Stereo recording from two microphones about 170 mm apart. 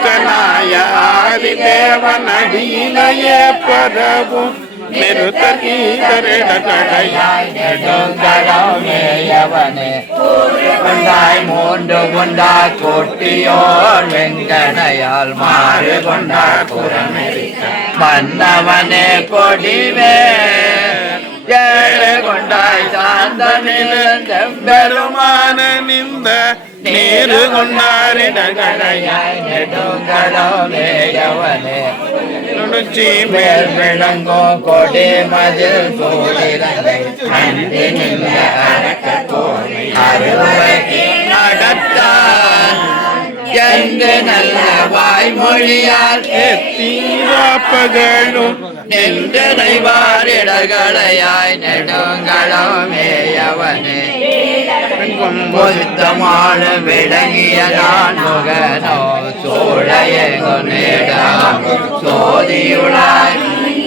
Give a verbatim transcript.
ಕನಾಯಾರಿ ದೇವನಡಿಲಯೇ ಪರವು ನಿರುತಕಿ ದರೆಡ ಕಡೆಯಾய் நெடுங்கடமேயவனே கொண்டாய் மூன்று கொண்டாய் கொட்டியோர் வெங்கடையால் மாறு கொண்டாய் குரமெரிக்க மன்னவனே கொடிவே ஏழு கொண்டாய் சாந்தனிருந்தெம்பெருமான நிந்த நீரு கொண்டாரிடகடையாய் நெடுங்கடமேயவனே நுணுச்சி மேல் விளங்கோ கொடி மதில் சூழிரங்கை அண்டி நின்ற அரக்க கோணி அறுவகை நடத்தான் என்று நல்ல வாய்மொழியால் எத்தீராப்பகளும் நின்றனை வாரிடகளையாய் நெடுங்கடமேயவனே புத்தமான விளங்கிய நான் முகனோ சோழையோ நேடாம் சோதியுளாய்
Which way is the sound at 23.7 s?
10° left (ahead or behind).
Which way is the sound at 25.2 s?
15° left (ahead or behind).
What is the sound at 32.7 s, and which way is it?
Chant, 15° left (ahead or behind).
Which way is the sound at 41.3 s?
90° left.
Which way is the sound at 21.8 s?
15° left (ahead or behind).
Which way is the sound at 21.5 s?
5° right (ahead or behind).